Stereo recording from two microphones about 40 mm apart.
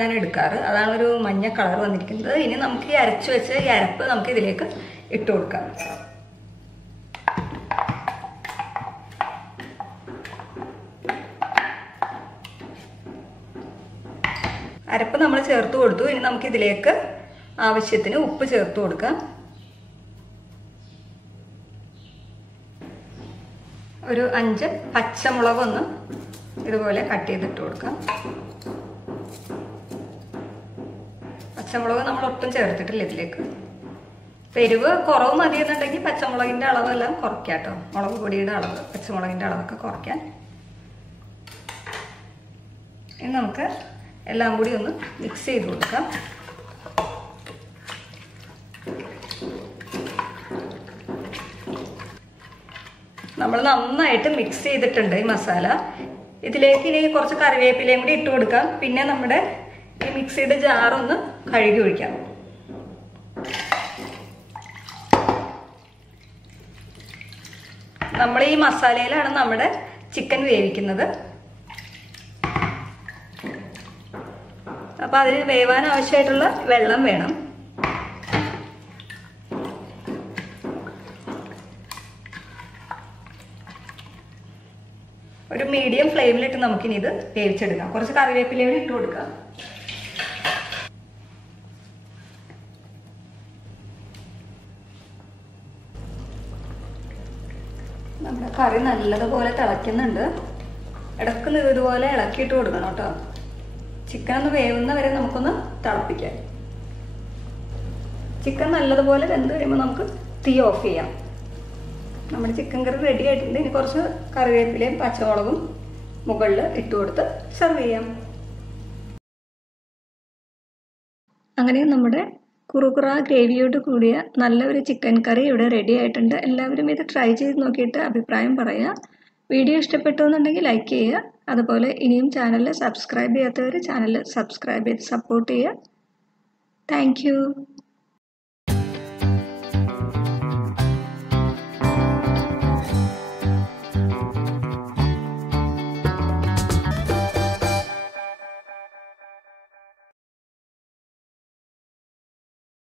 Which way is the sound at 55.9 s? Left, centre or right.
Centre.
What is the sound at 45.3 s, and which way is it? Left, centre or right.
A woman's voice, centre.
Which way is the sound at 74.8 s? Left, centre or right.
Centre.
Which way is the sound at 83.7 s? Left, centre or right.
Centre.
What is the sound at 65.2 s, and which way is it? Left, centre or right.
Music, centre.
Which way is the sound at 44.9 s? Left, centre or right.
Centre.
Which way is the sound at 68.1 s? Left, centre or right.
Centre.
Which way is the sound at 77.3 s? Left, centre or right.
Centre.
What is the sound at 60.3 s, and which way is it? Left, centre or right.
A woman's voice, centre.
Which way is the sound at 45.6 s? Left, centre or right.
Centre.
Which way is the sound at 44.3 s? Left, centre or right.
Centre.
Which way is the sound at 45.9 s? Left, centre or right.
Centre.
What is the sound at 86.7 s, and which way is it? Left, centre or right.
A woman's voice, centre.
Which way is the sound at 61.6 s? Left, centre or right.
Centre.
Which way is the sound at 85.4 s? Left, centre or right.
Centre.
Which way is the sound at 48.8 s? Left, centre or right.
Centre.